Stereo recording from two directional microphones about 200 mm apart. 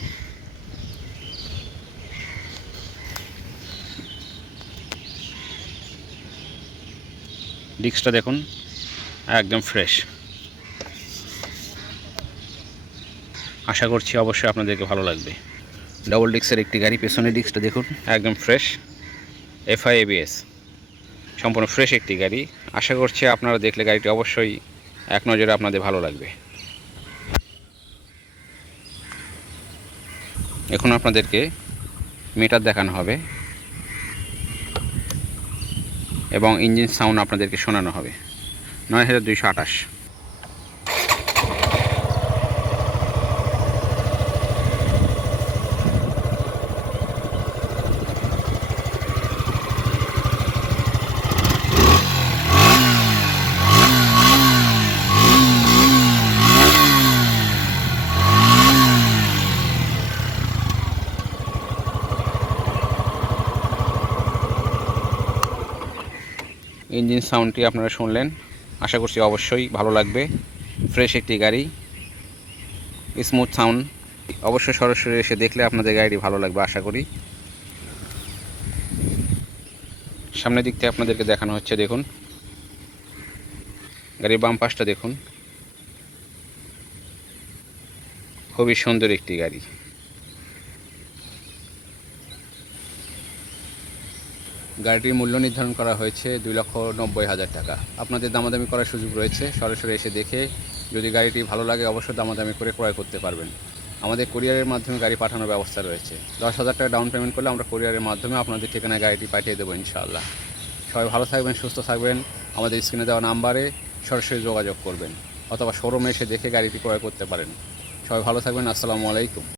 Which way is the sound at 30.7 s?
5° right (ahead or behind).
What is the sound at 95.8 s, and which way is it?
Speech, 20° left (ahead or behind).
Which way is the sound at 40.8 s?
5° left (ahead or behind).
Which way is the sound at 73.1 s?
5° right (ahead or behind).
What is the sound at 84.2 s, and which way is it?
Speech, 5° left (ahead or behind).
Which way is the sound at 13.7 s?
Centre (ahead or behind).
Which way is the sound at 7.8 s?
5° left (ahead or behind).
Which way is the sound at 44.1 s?
5° left (ahead or behind).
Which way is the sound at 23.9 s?
Centre (ahead or behind).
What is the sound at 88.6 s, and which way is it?
Speech, centre (ahead or behind).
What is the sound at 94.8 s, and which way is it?
Speech, 20° left (ahead or behind).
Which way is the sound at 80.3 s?
Centre (ahead or behind).